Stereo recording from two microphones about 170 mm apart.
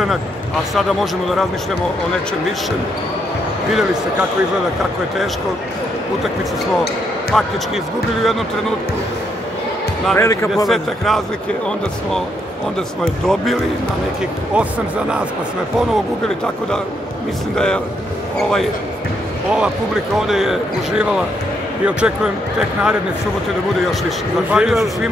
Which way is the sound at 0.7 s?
Centre (ahead or behind).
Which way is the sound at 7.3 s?
Centre (ahead or behind).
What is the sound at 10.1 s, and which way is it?
Speech, 15° left (ahead or behind).